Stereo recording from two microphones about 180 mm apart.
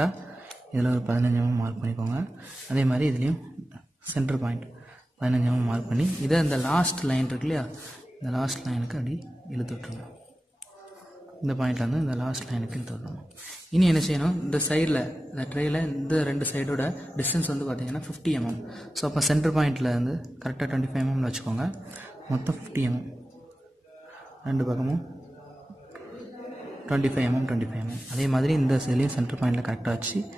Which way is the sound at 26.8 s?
5° right (ahead or behind).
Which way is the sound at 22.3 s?
15° right (ahead or behind).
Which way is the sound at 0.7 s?
Centre (ahead or behind).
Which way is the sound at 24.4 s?
Centre (ahead or behind).